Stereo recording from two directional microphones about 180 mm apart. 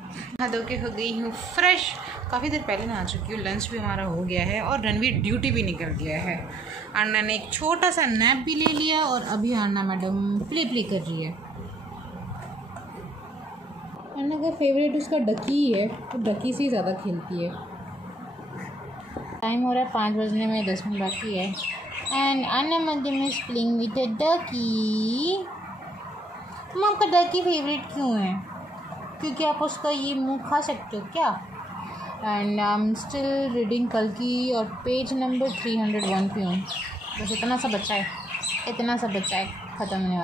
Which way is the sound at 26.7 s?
5° left (ahead or behind).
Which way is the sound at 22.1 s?
5° left (ahead or behind).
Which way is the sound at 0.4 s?
Centre (ahead or behind).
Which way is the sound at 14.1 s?
35° right (ahead or behind).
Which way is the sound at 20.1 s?
5° left (ahead or behind).